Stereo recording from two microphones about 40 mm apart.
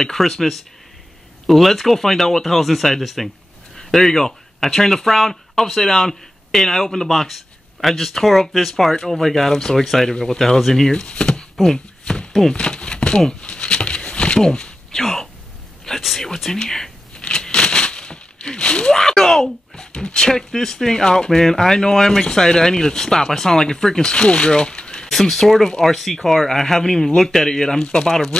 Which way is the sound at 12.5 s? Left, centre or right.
Left.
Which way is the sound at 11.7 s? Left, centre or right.
Left.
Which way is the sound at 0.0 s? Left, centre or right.
Centre.